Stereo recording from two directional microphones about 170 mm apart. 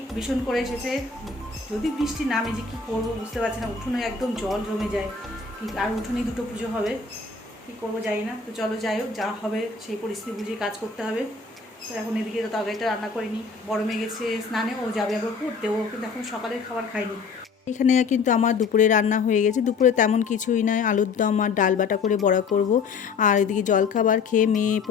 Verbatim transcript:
ভীষণ করে এসেছে, যদি বৃষ্টি নামে যে কী করবো বুঝতে পারছি না, উঠোনে একদম জল জমে যায়, কি আর উঠোনেই দুটো পুজো হবে, কী করবো জানি না। তো চলো যাই হোক, যা হবে সেই পরিস্থিতি বুঝিয়ে কাজ করতে হবে। তো এখন এদিকে তো তরকারিটা রান্না করিনি, বড় মেয়ে গেছে স্নানে, ও যাবে আবার পড়তে, ও কিন্তু এখন সকালের খাবার খায়নি। এখানে কিন্তু আমার দুপুরে রান্না হয়ে গেছে, দুপুরে তেমন কিছুই নয়, আলুর দম আর ডাল বাটা করে বড়া করব, আর এদিকে জলখাবার খেয়ে মেয়ে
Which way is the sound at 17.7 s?
45° left (ahead or behind).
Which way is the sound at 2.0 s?
Centre (ahead or behind).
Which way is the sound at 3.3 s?
Centre (ahead or behind).